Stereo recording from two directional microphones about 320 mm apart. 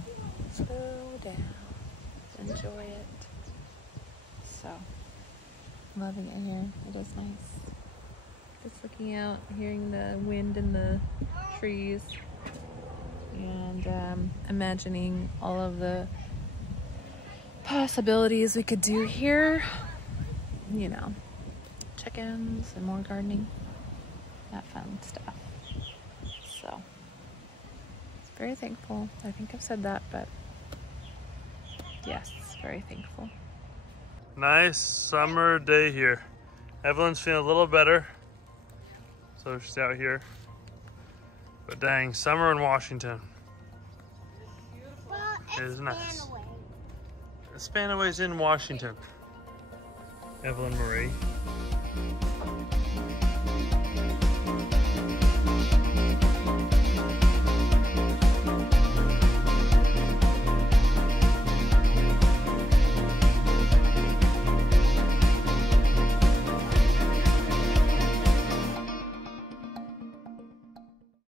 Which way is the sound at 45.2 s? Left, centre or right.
Right.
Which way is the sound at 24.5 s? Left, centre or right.
Centre.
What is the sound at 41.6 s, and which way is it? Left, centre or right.
Speech, centre.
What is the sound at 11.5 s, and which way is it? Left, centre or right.
Speech, left.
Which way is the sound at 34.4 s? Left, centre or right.
Centre.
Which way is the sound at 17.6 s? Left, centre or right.
Centre.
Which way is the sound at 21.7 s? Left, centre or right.
Centre.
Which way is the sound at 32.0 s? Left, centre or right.
Centre.